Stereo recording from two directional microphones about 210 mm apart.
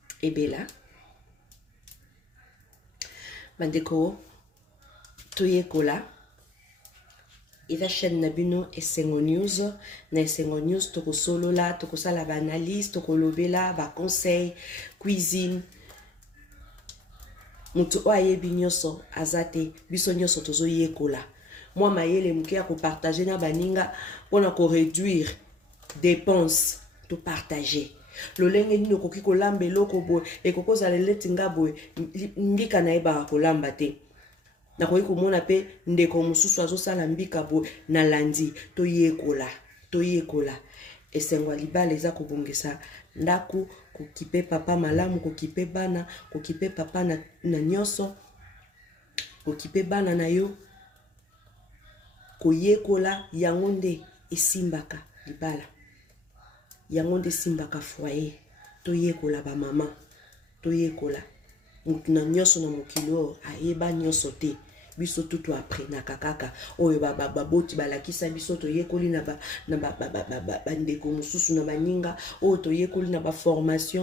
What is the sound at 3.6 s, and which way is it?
Speech, 40° left (ahead or behind).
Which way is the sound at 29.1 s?
40° left (ahead or behind).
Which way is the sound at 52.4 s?
35° left (ahead or behind).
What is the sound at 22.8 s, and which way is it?
Speech, 35° left (ahead or behind).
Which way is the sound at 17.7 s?
40° left (ahead or behind).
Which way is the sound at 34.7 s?
35° left (ahead or behind).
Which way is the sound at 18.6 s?
35° left (ahead or behind).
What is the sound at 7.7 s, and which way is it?
Speech, 40° left (ahead or behind).